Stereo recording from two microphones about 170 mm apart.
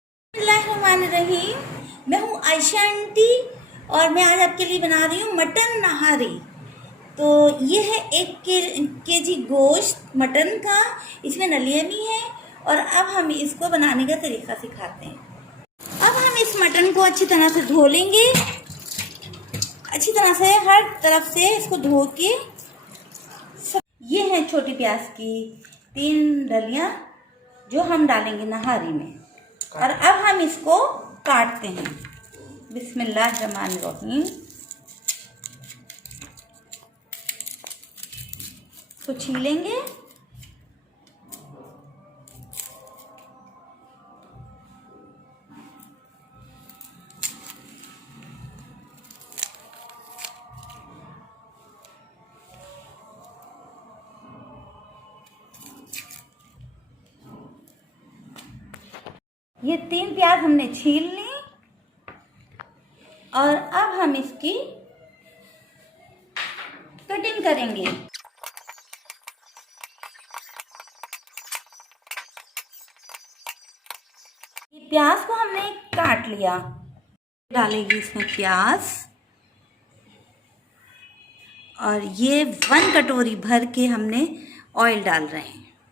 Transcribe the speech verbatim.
बिस्मिल्लाहिर्रहमानिर्रहीम। मैं हूँ आयशा आंटी और मैं आज आपके लिए बना रही हूँ मटन नहारी। तो ये है एक के, के जी गोश्त मटन का, इसमें नलियाँ भी हैं। और अब हम इसको बनाने का तरीका सिखाते हैं। अब हम इस मटन को अच्छी तरह से धो लेंगे, अच्छी तरह से हर तरफ से इसको धो के। ये हैं छोटी प्याज की तीन डलियाँ जो हम डालेंगे नहारी में। और अब हम इसको काटते हैं। बिस्मिल्लाहिर्रहमानिर्रहीम। इसको छीलेंगे। ये तीन प्याज हमने छील ली और अब हम इसकी कटिंग करेंगे। प्याज को हमने काट लिया। डालेंगे इसमें प्याज और ये वन कटोरी भर के हमने ऑयल डाल रहे हैं।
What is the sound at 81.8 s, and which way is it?
Cutlery, 5° right (ahead or behind).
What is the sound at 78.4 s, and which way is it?
A woman's voice, 20° right (ahead or behind).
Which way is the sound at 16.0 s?
50° left (ahead or behind).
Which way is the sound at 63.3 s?
20° right (ahead or behind).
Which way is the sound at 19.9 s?
45° left (ahead or behind).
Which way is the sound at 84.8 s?
20° right (ahead or behind).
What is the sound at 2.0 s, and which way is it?
Speech, 45° right (ahead or behind).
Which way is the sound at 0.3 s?
45° right (ahead or behind).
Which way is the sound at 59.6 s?
15° right (ahead or behind).